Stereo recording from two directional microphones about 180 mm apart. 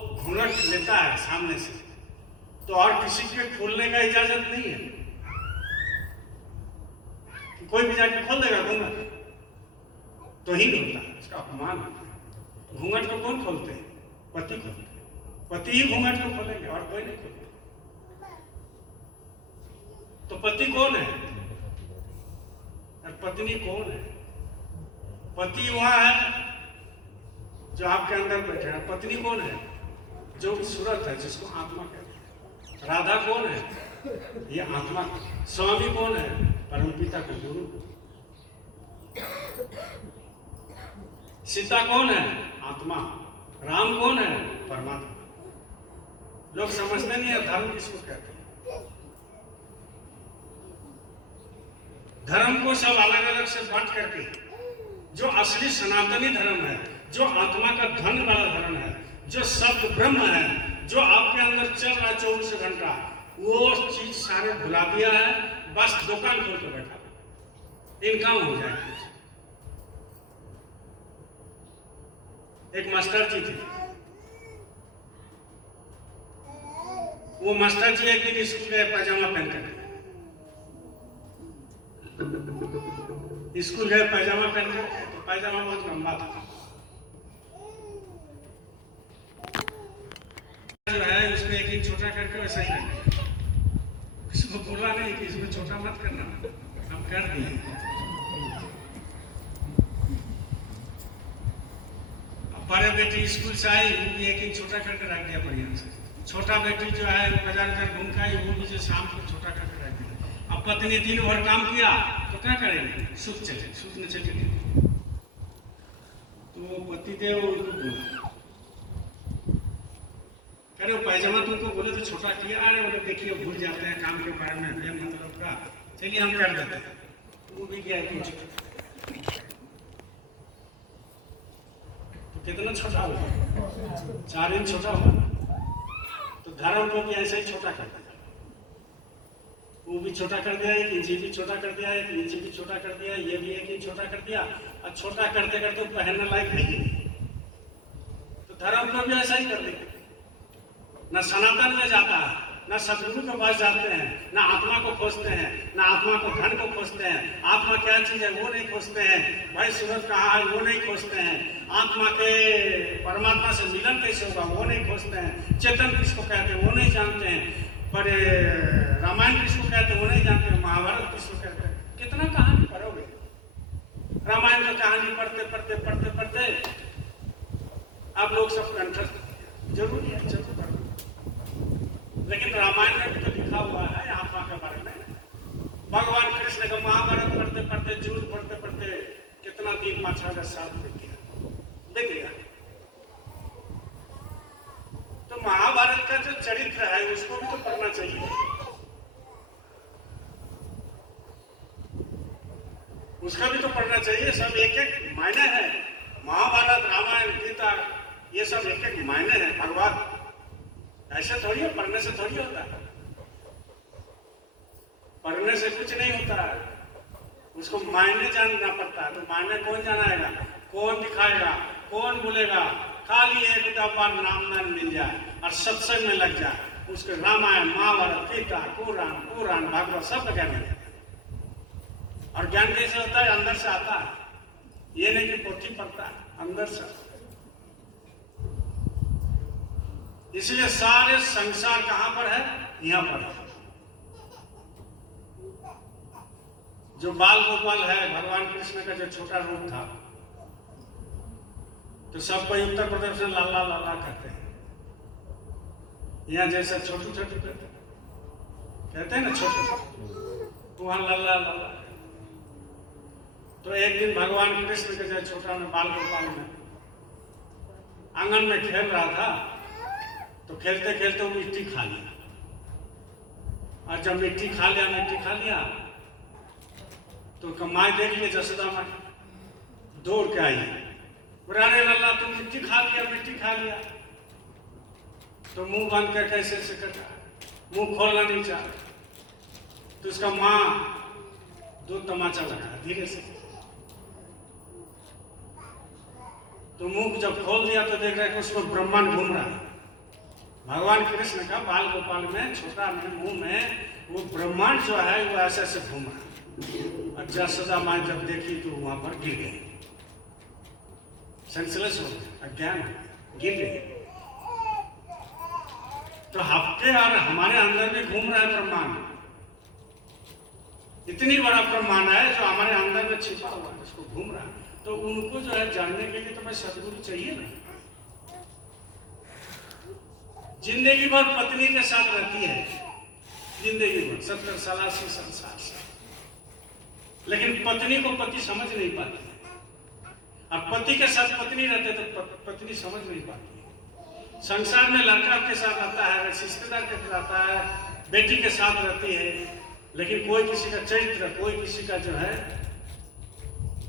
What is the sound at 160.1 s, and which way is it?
A man's voice, 45° left (ahead or behind).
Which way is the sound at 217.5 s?
45° left (ahead or behind).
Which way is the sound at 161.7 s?
50° left (ahead or behind).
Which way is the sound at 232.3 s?
45° left (ahead or behind).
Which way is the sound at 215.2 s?
45° left (ahead or behind).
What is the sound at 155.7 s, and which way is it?
A man's voice, 45° left (ahead or behind).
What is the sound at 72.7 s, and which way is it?
A man's voice, 70° right (ahead or behind).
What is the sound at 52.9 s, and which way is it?
A man's voice, 60° right (ahead or behind).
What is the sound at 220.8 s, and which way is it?
A man's voice, 50° left (ahead or behind).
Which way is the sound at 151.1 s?
45° left (ahead or behind).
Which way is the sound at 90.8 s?
65° right (ahead or behind).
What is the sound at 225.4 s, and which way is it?
A man's voice, 45° left (ahead or behind).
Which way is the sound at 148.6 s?
45° left (ahead or behind).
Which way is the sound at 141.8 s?
40° left (ahead or behind).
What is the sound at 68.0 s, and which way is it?
A man's voice, 65° right (ahead or behind).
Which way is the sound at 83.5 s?
60° right (ahead or behind).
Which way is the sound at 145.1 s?
40° left (ahead or behind).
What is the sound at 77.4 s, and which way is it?
A man's voice, 65° right (ahead or behind).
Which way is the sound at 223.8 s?
45° left (ahead or behind).